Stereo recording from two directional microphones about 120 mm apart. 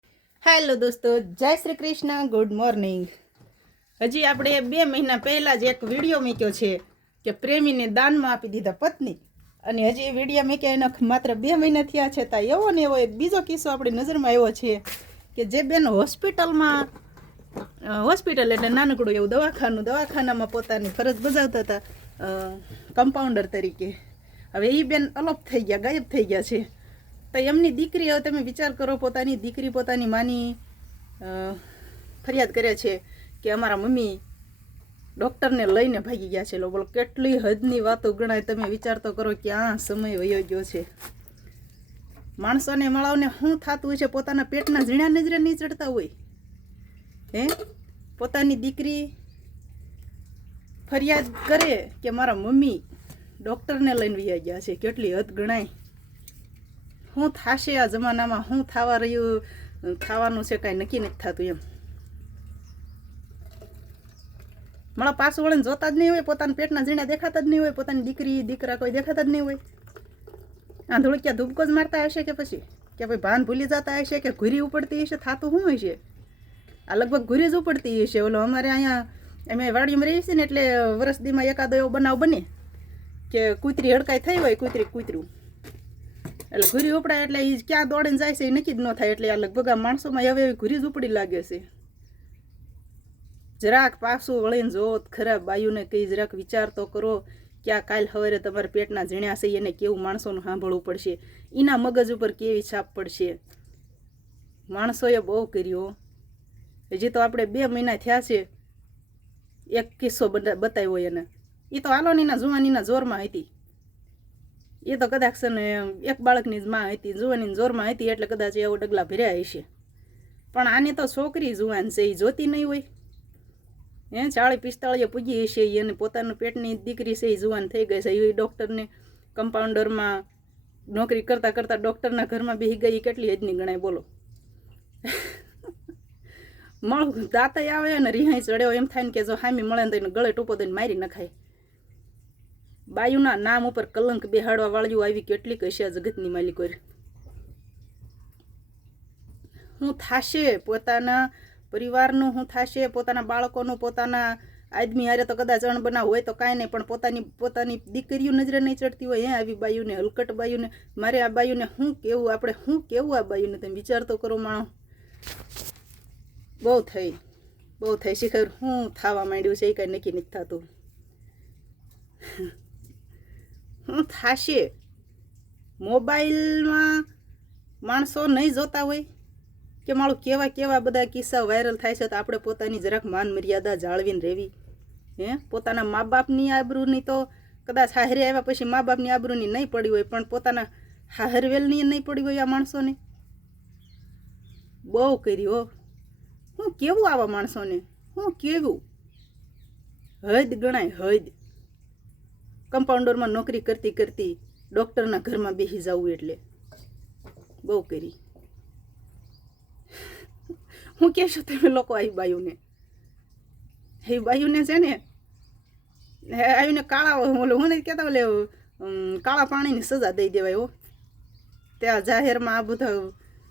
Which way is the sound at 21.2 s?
80° right.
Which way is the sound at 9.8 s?
65° right (ahead or behind).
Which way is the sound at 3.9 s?
55° right (ahead or behind).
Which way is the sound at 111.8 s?
15° right (ahead or behind).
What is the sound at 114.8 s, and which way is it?
Speech, 15° right (ahead or behind).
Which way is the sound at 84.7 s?
25° right (ahead or behind).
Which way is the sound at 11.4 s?
55° right (ahead or behind).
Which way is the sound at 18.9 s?
50° right (ahead or behind).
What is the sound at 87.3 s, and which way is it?
Speech, 15° right (ahead or behind).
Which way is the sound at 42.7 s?
20° right (ahead or behind).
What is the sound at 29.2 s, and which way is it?
A woman's voice, 40° right (ahead or behind).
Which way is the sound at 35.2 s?
20° right (ahead or behind).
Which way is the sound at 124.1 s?
20° right (ahead or behind).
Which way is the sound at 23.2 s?
25° right (ahead or behind).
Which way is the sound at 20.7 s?
40° right (ahead or behind).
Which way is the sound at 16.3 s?
30° right (ahead or behind).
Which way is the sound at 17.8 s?
40° right (ahead or behind).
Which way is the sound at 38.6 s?
10° right (ahead or behind).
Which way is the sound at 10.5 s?
30° right (ahead or behind).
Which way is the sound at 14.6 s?
40° right (ahead or behind).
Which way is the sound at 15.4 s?
25° right (ahead or behind).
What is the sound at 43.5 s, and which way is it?
A woman's voice, 35° right (ahead or behind).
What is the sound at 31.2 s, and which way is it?
Speech, 20° right (ahead or behind).